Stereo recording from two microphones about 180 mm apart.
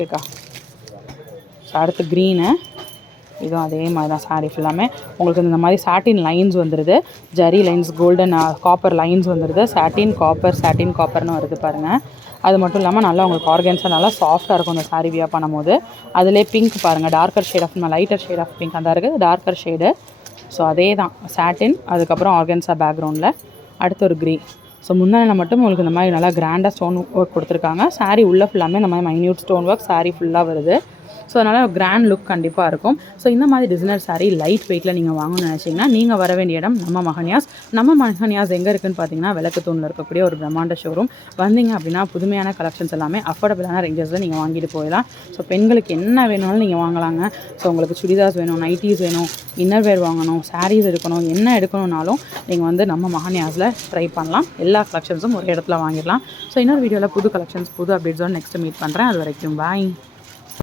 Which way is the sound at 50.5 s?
10° right (ahead or behind).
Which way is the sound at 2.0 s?
10° right (ahead or behind).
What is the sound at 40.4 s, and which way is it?
Speech, 5° right (ahead or behind).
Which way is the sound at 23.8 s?
10° right (ahead or behind).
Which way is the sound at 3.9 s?
20° left (ahead or behind).